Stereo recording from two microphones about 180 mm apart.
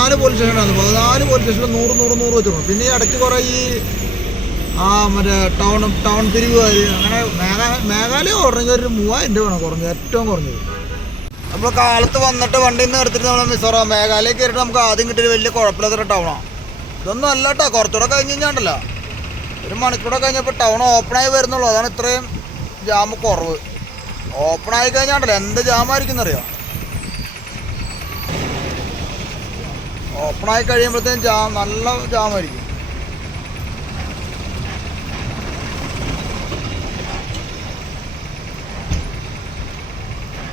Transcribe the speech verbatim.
പതിനാല് പോലീസ് സ്റ്റേഷനാണ്, പതിനാല് പോലീസ് സ്റ്റേഷനിൽ നൂറ് നൂറ് നൂറ് വെച്ചിട്ടുണ്ട്. പിന്നെ ഈ ഇടയ്ക്ക് കുറേ ഈ ആ മറ്റേ ടൗൺ ടൗൺ പിരിവുകാർ അങ്ങനെ മേഘാ മേഘാലയ ഓടണമെങ്കിൽ ഒരു മൂവായിരം രൂപ വേണം കുറഞ്ഞത്, ഏറ്റവും കുറഞ്ഞത്. നമ്മൾ കാലത്ത് വന്നിട്ട് വണ്ടിയിൽ നിന്ന് എടുത്തിട്ട് നമ്മൾ മിസോറാം മേഘാലയ കയറിയിട്ട് നമുക്ക് ആദ്യം കിട്ടിയൊരു വലിയ കുഴപ്പമില്ലാത്തൊരു ടൗണാണ്. ഇതൊന്നും അല്ല കേട്ടോ, കുറച്ചുകൂടെ കഴിഞ്ഞ് കഴിഞ്ഞാണ്ടല്ലോ ഒരു മണിക്കൂടെ കഴിഞ്ഞപ്പോൾ ടൗൺ ഓപ്പണായി വരുന്നുള്ളൂ. അതാണ് ഇത്രയും ജാം കുറവ്. ഓപ്പണായി കഴിഞ്ഞാണ്ടല്ലോ എന്ത് ജാമായിരിക്കും എന്നറിയാം. ഓപ്പണായി കഴിയുമ്പോഴത്തേക്കും ജാം നല്ല ജാമായിരിക്കും.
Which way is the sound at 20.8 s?
20° left (ahead or behind).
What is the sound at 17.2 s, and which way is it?
Speech, 20° left (ahead or behind).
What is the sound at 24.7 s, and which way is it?
Speech, 20° left (ahead or behind).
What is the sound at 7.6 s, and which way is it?
Speech, 5° left (ahead or behind).